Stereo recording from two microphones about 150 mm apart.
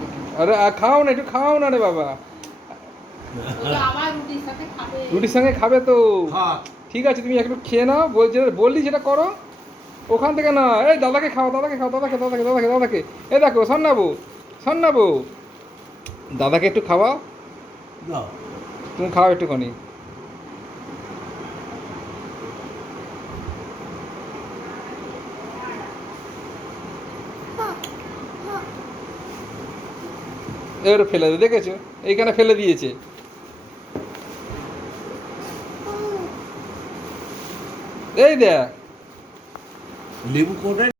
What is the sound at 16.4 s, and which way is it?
Speech, 5° left (ahead or behind).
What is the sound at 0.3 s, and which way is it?
Speech, 5° right (ahead or behind).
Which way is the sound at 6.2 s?
20° right (ahead or behind).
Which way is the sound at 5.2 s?
5° right (ahead or behind).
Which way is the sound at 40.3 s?
35° right (ahead or behind).